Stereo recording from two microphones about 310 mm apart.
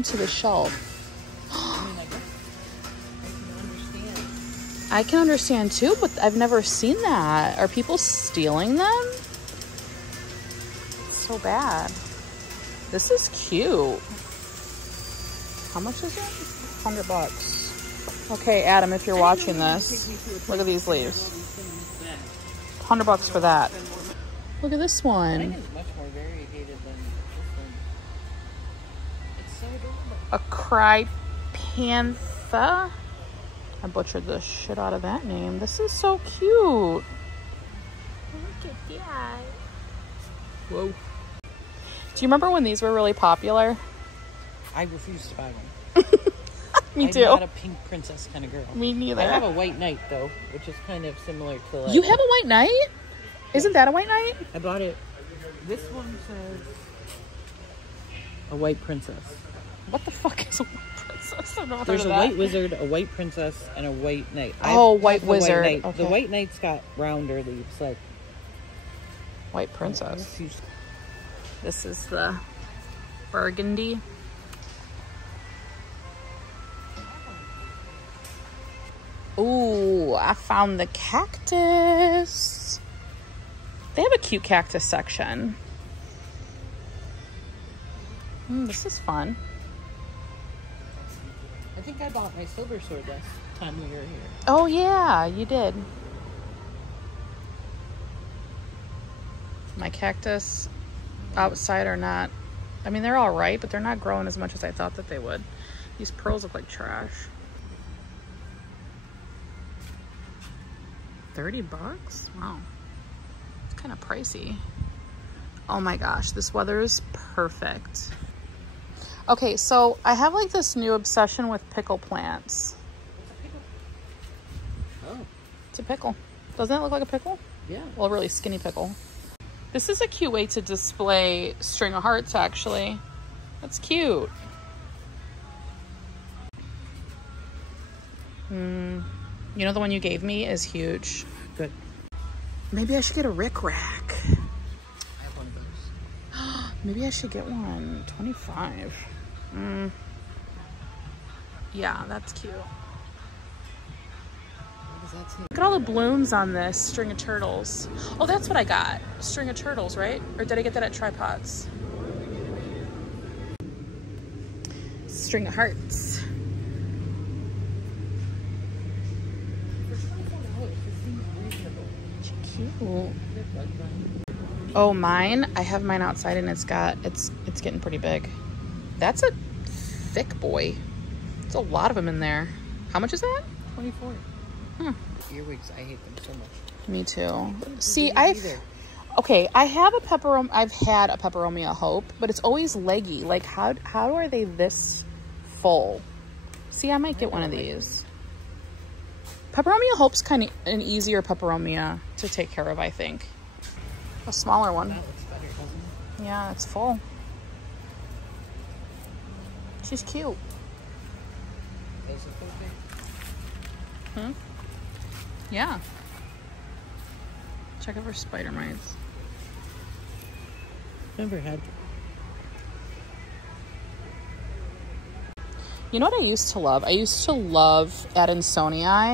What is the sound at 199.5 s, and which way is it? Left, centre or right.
Speech, centre.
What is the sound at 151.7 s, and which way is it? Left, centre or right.
A woman's voice, centre.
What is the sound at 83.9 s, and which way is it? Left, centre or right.
Speech, centre.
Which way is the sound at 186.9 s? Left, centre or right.
Centre.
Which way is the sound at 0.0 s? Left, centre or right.
Centre.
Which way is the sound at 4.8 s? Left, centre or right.
Centre.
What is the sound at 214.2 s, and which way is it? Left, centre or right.
Speech, centre.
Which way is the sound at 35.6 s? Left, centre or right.
Centre.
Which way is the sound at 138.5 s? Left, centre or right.
Centre.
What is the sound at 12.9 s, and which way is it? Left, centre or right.
Speech, centre.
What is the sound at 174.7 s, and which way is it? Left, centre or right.
Speech, centre.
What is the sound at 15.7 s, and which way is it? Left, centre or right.
Speech, centre.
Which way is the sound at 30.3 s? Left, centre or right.
Centre.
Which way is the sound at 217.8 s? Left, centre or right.
Centre.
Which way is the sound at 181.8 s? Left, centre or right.
Centre.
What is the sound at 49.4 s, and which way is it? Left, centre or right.
Speech, left.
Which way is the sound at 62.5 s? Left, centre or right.
Centre.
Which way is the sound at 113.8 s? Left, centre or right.
Centre.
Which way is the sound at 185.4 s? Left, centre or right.
Right.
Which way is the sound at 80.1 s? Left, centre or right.
Centre.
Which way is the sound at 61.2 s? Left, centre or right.
Centre.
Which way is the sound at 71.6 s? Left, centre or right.
Centre.